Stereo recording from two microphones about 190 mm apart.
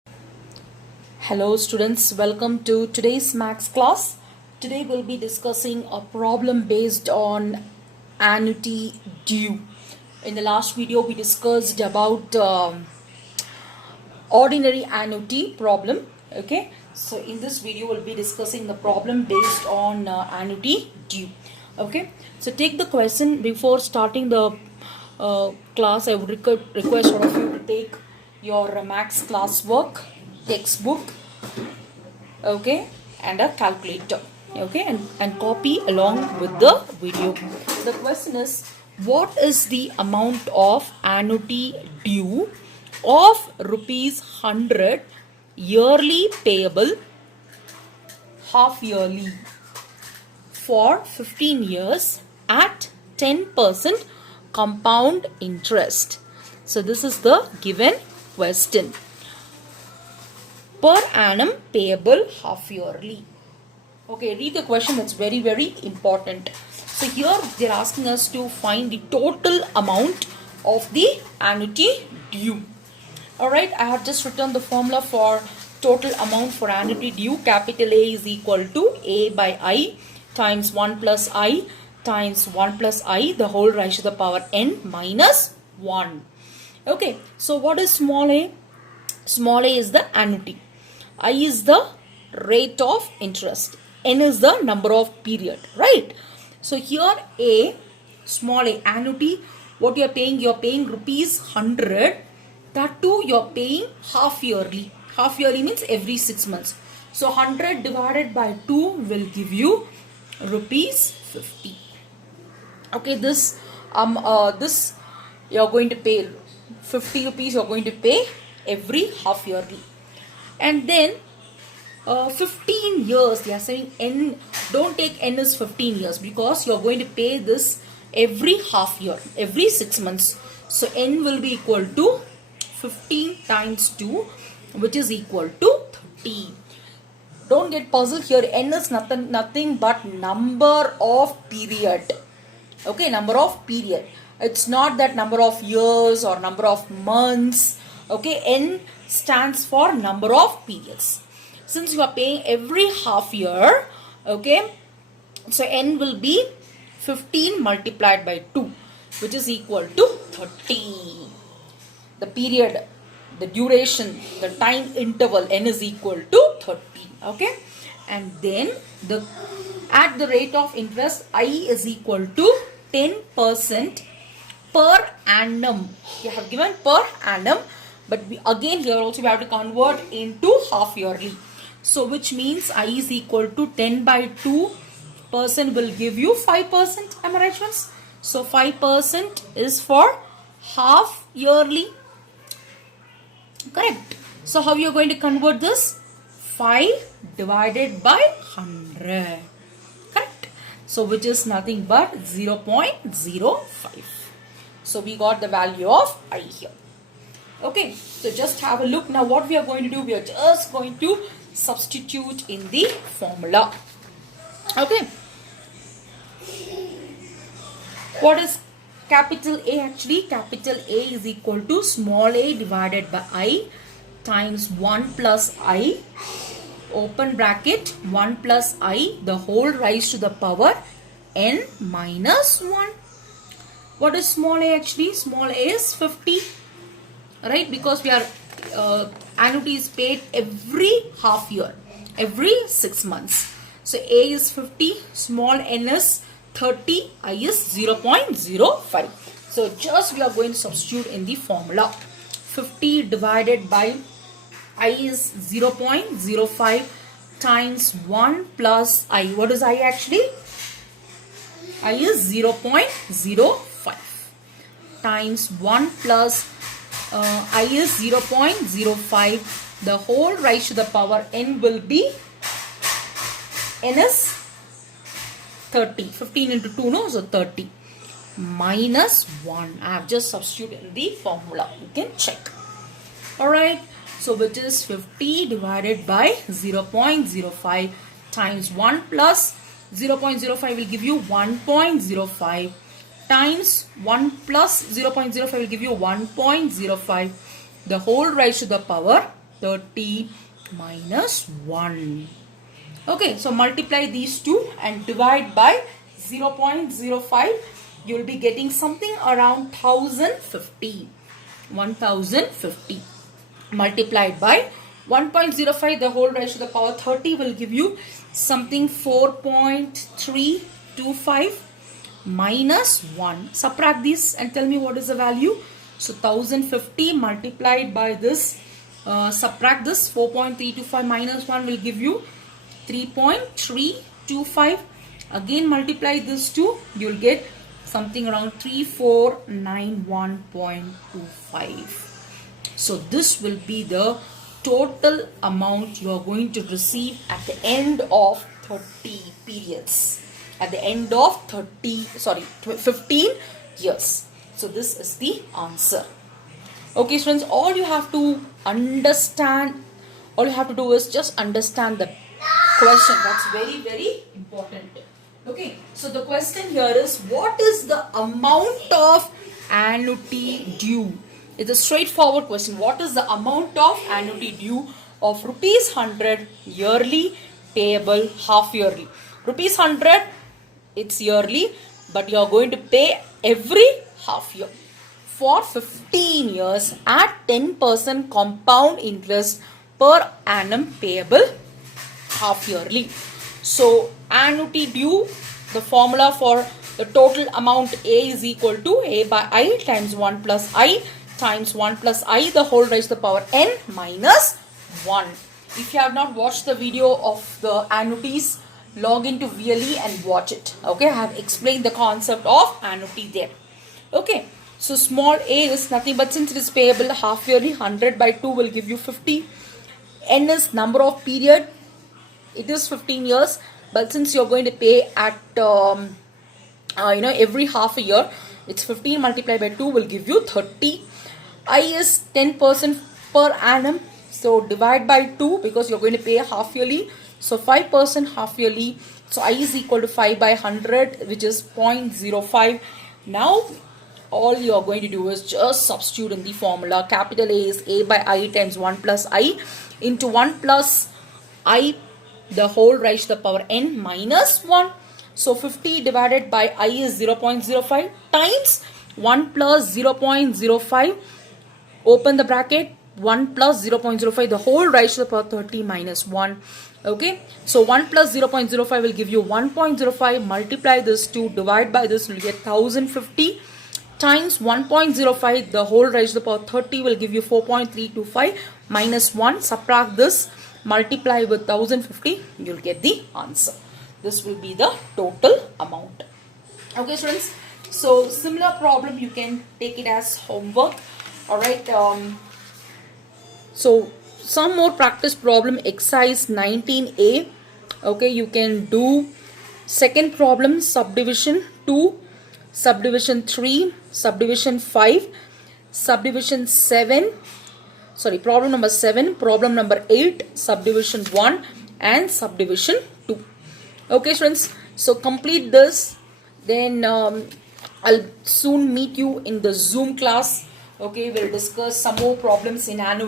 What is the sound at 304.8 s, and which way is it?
A woman's voice, 35° right (ahead or behind).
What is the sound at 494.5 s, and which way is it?
Speech, 20° right (ahead or behind).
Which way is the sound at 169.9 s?
45° right (ahead or behind).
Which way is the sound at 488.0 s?
45° right (ahead or behind).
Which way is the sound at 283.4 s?
45° right (ahead or behind).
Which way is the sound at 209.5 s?
45° right (ahead or behind).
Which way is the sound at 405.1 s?
25° right (ahead or behind).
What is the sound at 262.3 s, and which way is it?
A woman's voice, 50° right (ahead or behind).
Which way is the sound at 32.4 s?
25° right (ahead or behind).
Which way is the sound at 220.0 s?
55° right (ahead or behind).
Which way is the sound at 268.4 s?
50° right (ahead or behind).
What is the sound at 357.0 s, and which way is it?
Speech, 30° right (ahead or behind).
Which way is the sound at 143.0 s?
15° right (ahead or behind).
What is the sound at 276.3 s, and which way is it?
A woman's voice, 55° right (ahead or behind).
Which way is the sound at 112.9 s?
30° right (ahead or behind).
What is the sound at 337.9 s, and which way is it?
Speech, 50° right (ahead or behind).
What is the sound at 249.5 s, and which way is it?
A woman's voice, 45° right (ahead or behind).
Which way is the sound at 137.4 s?
25° right (ahead or behind).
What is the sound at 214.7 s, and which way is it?
A woman's voice, 30° right (ahead or behind).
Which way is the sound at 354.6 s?
40° right (ahead or behind).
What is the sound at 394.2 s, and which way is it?
Speech, 35° right (ahead or behind).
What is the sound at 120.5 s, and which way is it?
A woman's voice, 40° right (ahead or behind).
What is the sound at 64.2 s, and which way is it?
Speech, 35° right (ahead or behind).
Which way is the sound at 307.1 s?
45° right (ahead or behind).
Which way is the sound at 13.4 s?
20° right (ahead or behind).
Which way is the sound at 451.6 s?
40° right (ahead or behind).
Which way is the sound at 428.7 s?
25° right (ahead or behind).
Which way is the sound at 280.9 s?
30° right (ahead or behind).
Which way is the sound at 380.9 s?
30° right (ahead or behind).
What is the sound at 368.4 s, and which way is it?
A woman's voice, 45° right (ahead or behind).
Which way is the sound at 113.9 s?
15° right (ahead or behind).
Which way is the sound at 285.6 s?
50° right (ahead or behind).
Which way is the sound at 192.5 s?
40° right (ahead or behind).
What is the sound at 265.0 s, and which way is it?
A woman's voice, 50° right (ahead or behind).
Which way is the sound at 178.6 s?
30° right (ahead or behind).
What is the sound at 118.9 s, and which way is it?
A woman's voice, 35° right (ahead or behind).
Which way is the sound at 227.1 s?
55° right (ahead or behind).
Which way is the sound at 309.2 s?
50° right (ahead or behind).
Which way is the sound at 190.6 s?
40° right (ahead or behind).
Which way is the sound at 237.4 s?
50° right (ahead or behind).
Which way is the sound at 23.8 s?
35° right (ahead or behind).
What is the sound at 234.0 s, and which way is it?
A woman's voice, 55° right (ahead or behind).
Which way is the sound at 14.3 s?
20° right (ahead or behind).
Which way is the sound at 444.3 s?
30° right (ahead or behind).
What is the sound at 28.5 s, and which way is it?
Speech, 35° right (ahead or behind).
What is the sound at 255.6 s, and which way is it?
A woman's voice, 50° right (ahead or behind).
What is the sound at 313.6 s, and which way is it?
Speech, 45° right (ahead or behind).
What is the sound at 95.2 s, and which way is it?
Speech, 25° right (ahead or behind).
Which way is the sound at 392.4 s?
25° right (ahead or behind).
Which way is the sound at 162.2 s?
25° right (ahead or behind).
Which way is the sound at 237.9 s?
50° right (ahead or behind).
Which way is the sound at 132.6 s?
45° right (ahead or behind).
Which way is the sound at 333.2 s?
50° right (ahead or behind).